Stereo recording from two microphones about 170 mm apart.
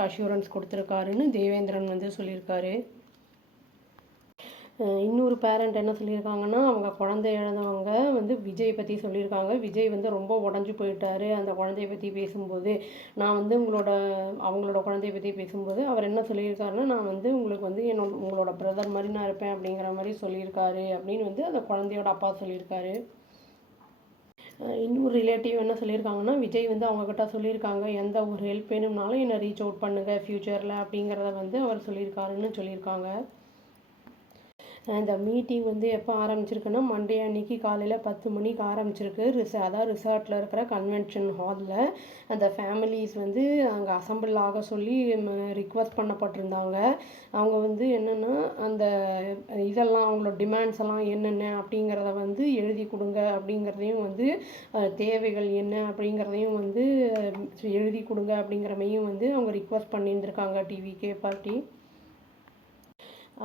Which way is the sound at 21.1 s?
50° right (ahead or behind).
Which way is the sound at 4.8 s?
35° right (ahead or behind).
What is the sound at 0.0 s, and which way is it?
Speech, 50° right (ahead or behind).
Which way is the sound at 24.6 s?
40° right (ahead or behind).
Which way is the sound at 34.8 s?
40° right (ahead or behind).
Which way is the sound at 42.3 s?
50° right (ahead or behind).